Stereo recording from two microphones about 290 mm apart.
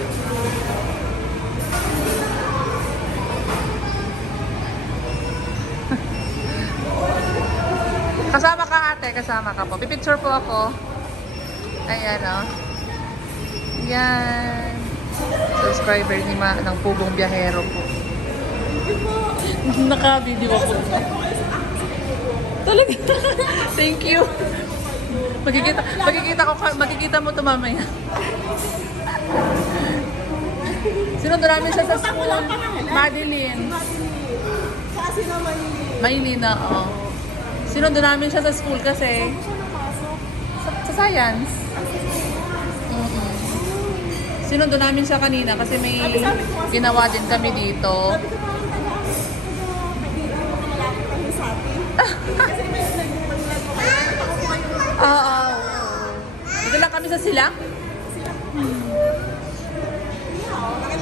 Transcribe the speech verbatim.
Kasama ka ate, kasama ka po. Pipicture po ako. Ayan o. Oh. Yan. Subscriber ni Ma ng Pugong Biyahero po. Naka-video ako. Talaga. Thank you. Magkikita, magkikita ko, magkikita mo ito mamaya. Sinunod namin siya sa school. Madeline. Sa asin na Maylin. Maylin na, oo. Sinunod namin siya sa school kasi sa, sa science. Mm-hmm. Sinunod namin siya kanina kasi may ginawa din kami dito. Oo. Dito lang kami sa Silang.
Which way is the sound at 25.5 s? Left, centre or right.
Centre.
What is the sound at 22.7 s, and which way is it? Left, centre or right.
A woman's voice, left.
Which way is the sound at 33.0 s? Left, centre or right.
Centre.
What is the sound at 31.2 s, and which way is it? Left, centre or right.
A woman's voice, centre.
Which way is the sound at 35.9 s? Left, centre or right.
Centre.